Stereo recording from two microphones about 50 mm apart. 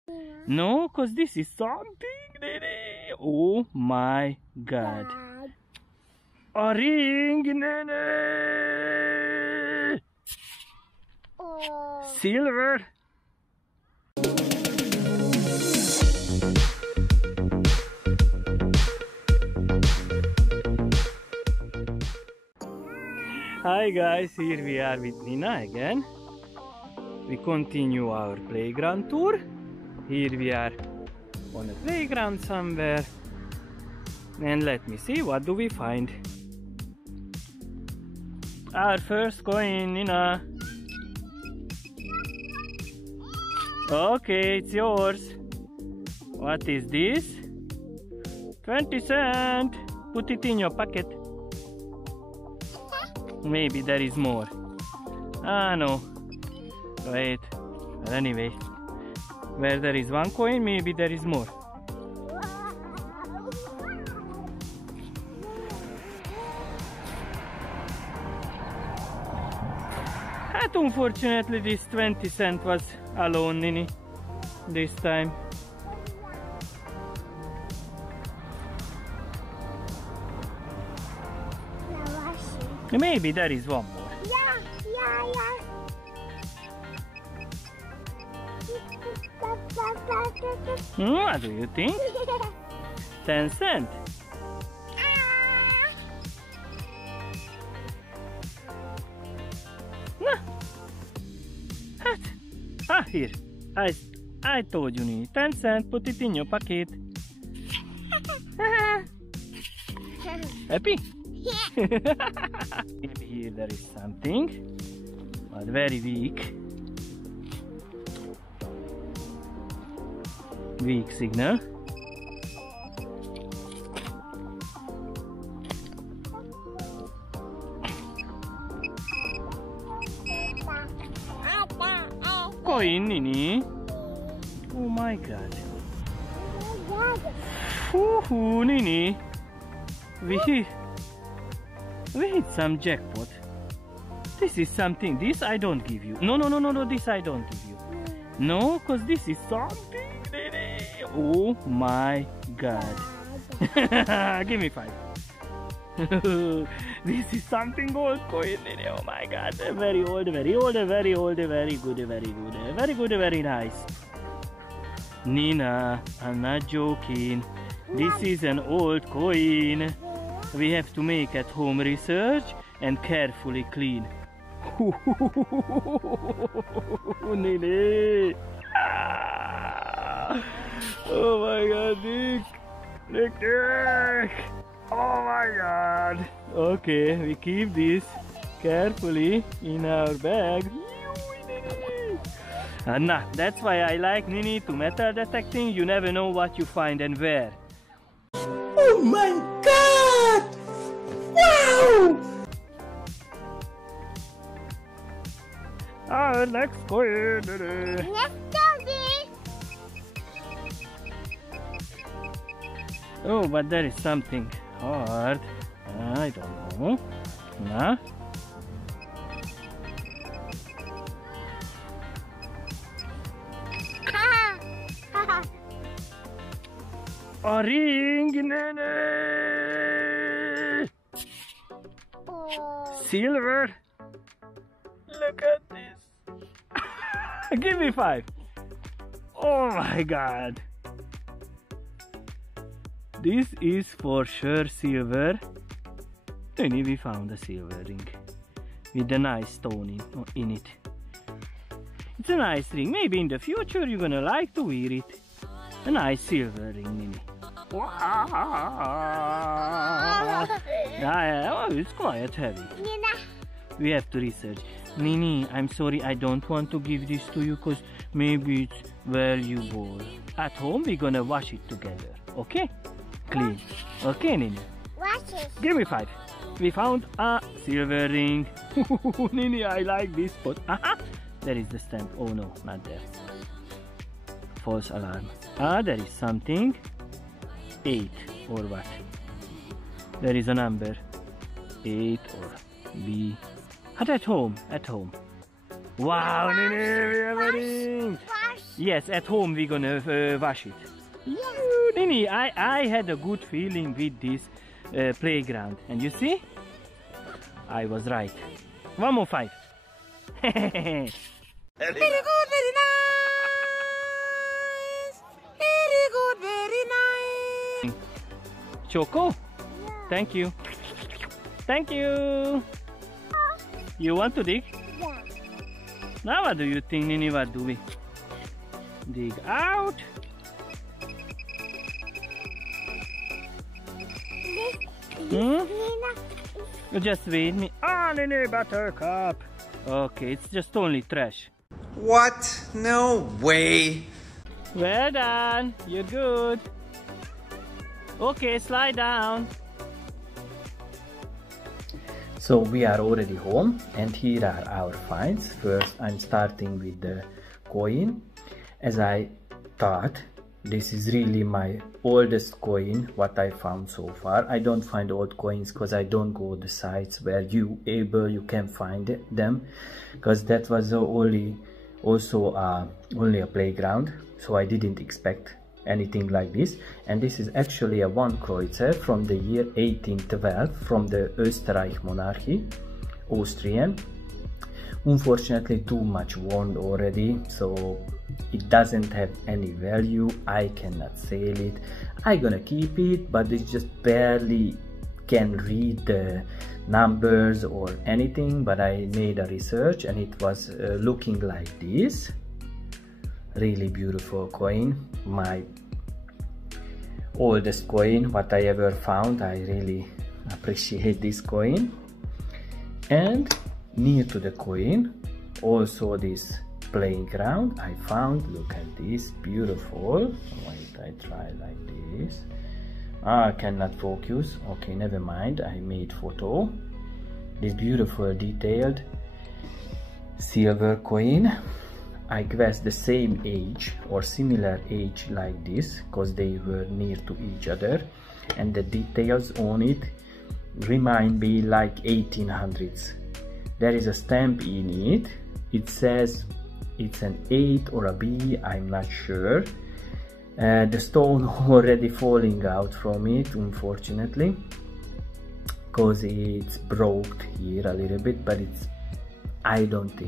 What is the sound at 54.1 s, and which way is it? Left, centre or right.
Speech, centre.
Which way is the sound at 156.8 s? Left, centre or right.
Left.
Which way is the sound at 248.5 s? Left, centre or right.
Centre.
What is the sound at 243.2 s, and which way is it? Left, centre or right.
Speech, centre.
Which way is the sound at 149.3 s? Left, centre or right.
Centre.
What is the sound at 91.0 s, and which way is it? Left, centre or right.
Speech, centre.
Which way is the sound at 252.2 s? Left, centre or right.
Left.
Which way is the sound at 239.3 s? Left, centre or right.
Left.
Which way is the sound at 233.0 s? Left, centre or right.
Left.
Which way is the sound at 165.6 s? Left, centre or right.
Centre.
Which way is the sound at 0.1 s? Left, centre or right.
Left.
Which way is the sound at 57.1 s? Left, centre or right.
Left.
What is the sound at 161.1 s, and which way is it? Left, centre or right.
Speech, centre.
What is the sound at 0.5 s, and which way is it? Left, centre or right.
Speech, centre.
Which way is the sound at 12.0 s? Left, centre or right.
Left.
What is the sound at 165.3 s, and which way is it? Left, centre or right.
Music, centre.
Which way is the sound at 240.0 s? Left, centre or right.
Left.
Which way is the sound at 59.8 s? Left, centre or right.
Left.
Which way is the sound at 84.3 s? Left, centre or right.
Right.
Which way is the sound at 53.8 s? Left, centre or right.
Left.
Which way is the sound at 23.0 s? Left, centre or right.
Centre.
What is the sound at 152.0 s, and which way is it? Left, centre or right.
Speech, centre.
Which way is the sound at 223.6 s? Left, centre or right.
Centre.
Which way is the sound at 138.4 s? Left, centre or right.
Centre.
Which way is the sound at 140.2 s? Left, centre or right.
Left.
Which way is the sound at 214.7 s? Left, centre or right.
Centre.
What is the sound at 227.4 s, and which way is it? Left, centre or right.
Speech, centre.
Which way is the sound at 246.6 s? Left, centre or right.
Centre.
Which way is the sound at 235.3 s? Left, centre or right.
Left.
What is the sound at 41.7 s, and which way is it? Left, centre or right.
Music, centre.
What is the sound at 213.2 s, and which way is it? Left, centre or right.
Speech, left.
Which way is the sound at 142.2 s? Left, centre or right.
Centre.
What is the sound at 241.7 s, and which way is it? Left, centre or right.
Music, centre.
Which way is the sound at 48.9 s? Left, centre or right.
Left.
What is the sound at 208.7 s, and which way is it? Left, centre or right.
Music, centre.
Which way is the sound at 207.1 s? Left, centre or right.
Centre.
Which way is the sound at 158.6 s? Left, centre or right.
Centre.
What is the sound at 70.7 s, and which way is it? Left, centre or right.
Speech, left.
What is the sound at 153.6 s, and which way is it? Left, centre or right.
Speech, centre.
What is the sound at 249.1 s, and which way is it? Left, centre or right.
Speech, centre.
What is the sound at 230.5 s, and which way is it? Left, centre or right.
Music, left.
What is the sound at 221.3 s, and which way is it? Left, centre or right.
Music, centre.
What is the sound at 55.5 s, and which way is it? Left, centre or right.
Speech, left.